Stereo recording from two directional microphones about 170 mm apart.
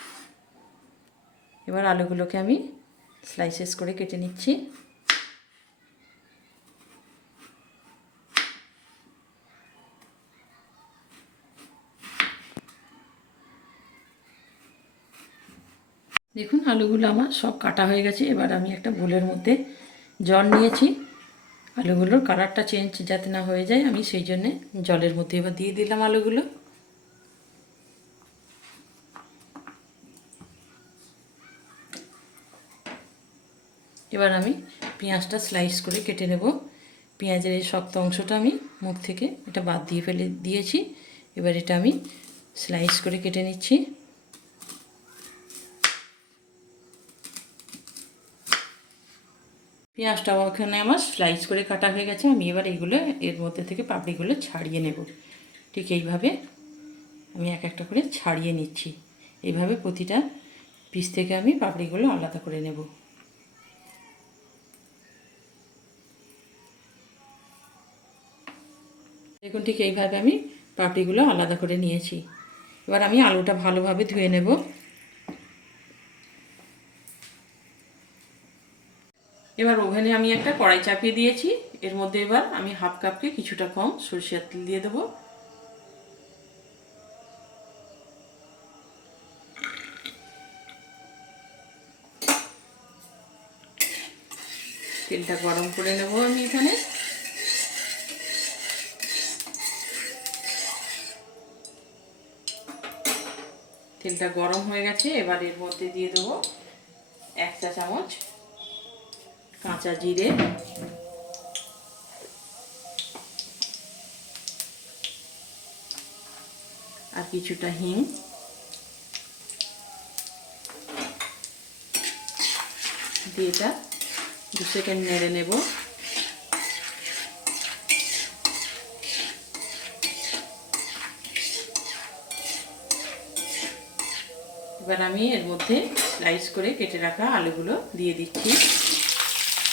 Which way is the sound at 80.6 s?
60° left (ahead or behind).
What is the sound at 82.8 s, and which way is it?
Speech, 55° left (ahead or behind).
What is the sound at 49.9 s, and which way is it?
Speech, 60° left (ahead or behind).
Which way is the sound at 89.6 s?
5° left (ahead or behind).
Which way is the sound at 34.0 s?
85° left.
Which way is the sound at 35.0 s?
65° left (ahead or behind).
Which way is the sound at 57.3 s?
40° left (ahead or behind).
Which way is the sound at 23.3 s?
70° left (ahead or behind).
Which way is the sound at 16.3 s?
75° left (ahead or behind).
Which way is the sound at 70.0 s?
55° left (ahead or behind).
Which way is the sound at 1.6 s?
90° left.